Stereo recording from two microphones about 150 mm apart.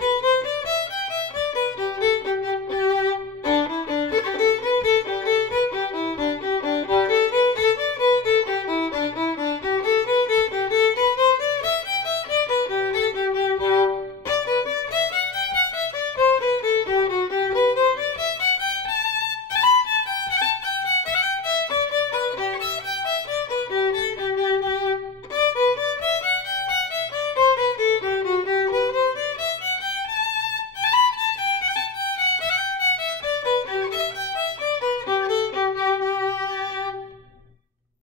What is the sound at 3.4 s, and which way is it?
Violin, 20° left (ahead or behind).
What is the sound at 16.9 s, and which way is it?
Music, 30° left (ahead or behind).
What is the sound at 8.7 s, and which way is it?
Music, 15° left (ahead or behind).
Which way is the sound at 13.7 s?
20° left (ahead or behind).